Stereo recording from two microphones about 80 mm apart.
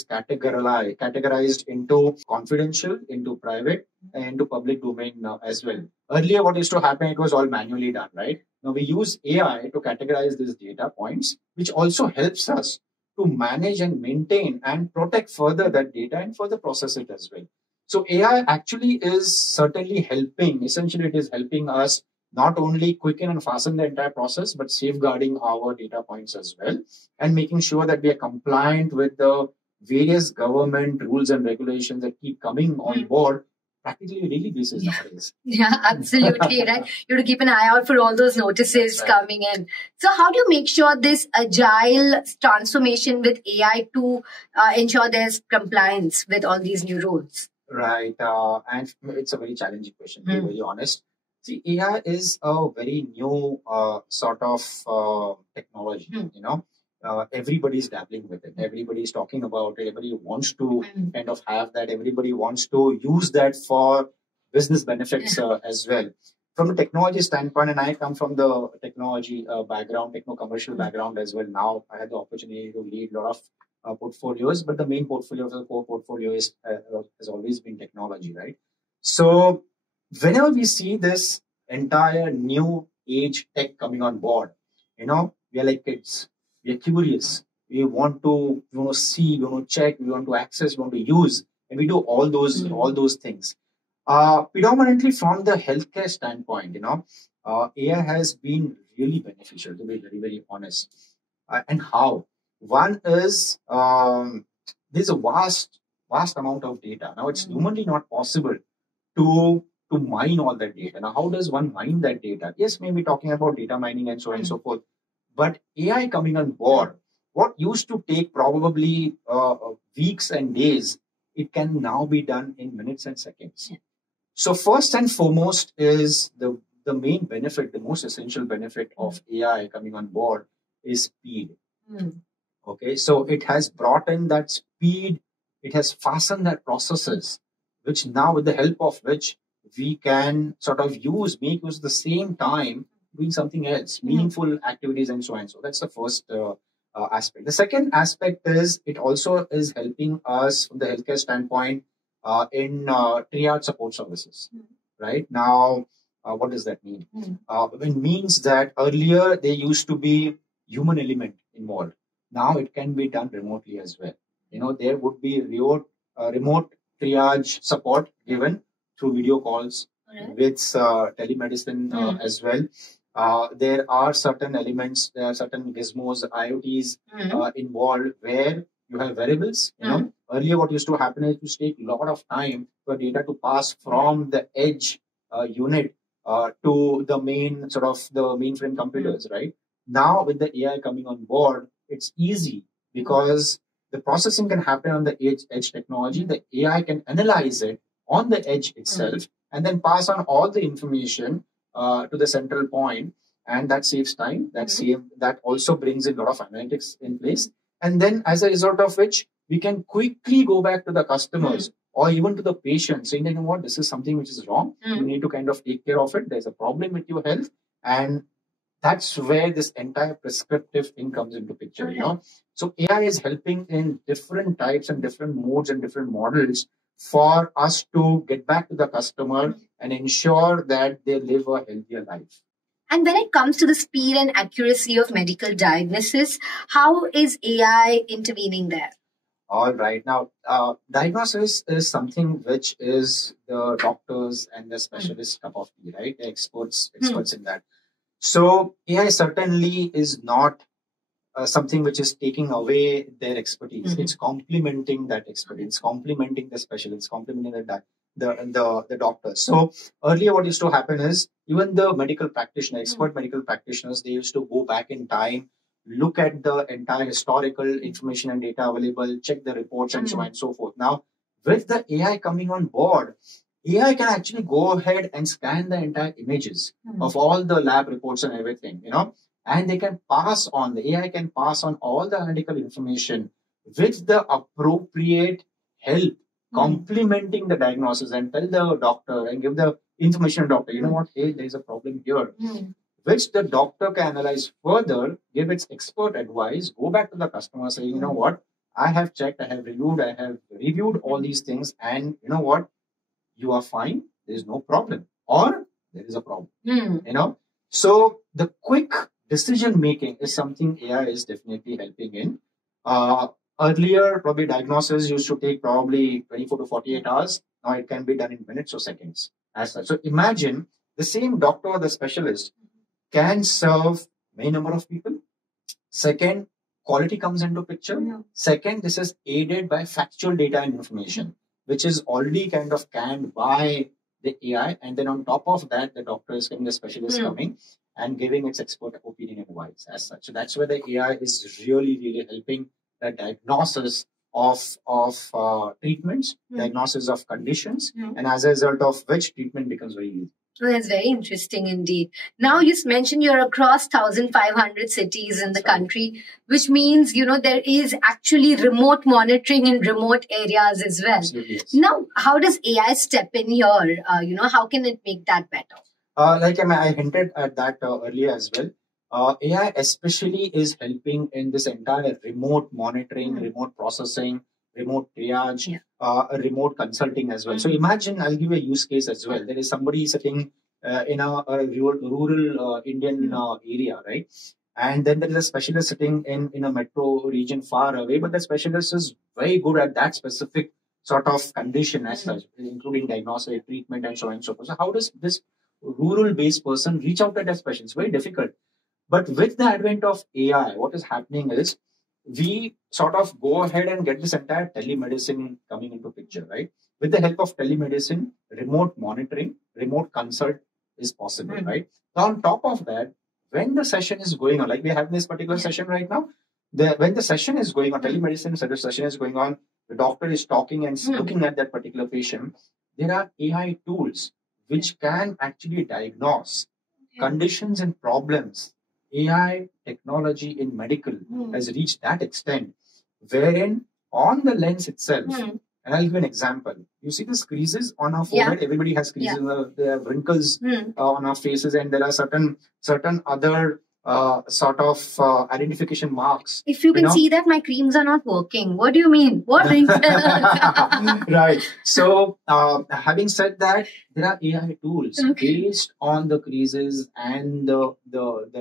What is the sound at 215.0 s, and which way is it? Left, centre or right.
Speech, left.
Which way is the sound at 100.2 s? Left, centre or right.
Left.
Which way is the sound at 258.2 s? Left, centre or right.
Left.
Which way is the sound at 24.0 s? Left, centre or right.
Left.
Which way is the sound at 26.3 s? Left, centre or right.
Left.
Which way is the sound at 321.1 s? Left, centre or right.
Left.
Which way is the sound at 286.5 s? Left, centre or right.
Left.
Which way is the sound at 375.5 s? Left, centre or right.
Left.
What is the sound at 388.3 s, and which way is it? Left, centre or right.
Speech, left.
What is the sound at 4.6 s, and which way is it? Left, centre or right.
Speech, left.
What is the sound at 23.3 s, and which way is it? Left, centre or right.
Speech, left.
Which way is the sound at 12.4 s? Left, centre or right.
Left.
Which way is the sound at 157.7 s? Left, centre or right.
Left.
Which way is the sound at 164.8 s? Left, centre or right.
Left.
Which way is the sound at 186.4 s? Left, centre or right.
Left.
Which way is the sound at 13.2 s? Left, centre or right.
Left.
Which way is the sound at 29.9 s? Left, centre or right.
Left.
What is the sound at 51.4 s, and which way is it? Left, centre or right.
Speech, left.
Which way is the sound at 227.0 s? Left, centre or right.
Left.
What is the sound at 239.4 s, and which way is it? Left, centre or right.
Speech, left.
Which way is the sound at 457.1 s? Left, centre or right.
Left.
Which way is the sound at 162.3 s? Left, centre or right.
Left.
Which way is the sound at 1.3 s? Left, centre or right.
Left.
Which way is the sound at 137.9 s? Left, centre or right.
Left.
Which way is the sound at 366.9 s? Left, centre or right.
Left.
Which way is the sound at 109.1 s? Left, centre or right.
Left.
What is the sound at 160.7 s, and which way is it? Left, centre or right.
Speech, left.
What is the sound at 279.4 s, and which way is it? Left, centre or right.
Speech, left.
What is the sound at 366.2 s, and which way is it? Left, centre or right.
Speech, left.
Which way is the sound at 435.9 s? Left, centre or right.
Left.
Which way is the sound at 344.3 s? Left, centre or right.
Left.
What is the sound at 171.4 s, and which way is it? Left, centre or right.
Speech, left.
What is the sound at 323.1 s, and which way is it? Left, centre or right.
Speech, left.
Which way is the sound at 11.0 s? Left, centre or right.
Left.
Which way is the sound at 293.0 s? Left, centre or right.
Left.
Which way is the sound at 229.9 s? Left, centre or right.
Left.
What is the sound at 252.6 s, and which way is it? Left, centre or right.
Speech, left.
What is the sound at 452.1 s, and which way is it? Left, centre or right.
Speech, left.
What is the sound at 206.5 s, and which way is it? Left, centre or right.
Speech, left.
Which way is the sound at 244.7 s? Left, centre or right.
Left.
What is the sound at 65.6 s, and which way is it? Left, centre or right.
Speech, left.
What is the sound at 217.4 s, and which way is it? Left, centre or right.
Speech, left.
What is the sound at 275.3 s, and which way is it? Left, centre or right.
Speech, left.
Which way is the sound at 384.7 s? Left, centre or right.
Left.